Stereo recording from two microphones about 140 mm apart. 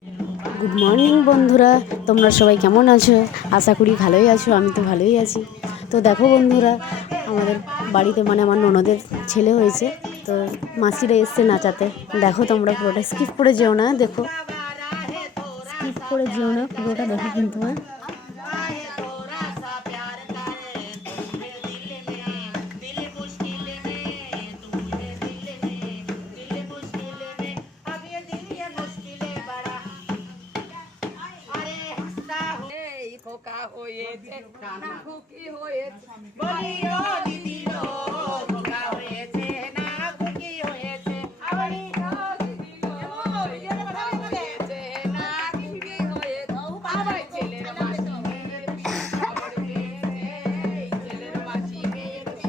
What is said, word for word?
Good morning বন্ধুরা, তোমরা সবাই কেমন আছো? আশা করি ভালোই আছো। আমি তো ভালোই আছি। তো দেখো বন্ধুরা, আমাদের বাড়িতে মানে আমার ননদের ছেলে হয়েছে, তো মাসিরা এসছে নাচাতে। দেখো তোমরা পুরোটা স্কিপ করে যেও না, দেখো স্কিপ করে যেও না, পুরোটা দেখো কিন্তু।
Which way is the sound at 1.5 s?
65° left (ahead or behind).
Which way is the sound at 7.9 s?
55° left (ahead or behind).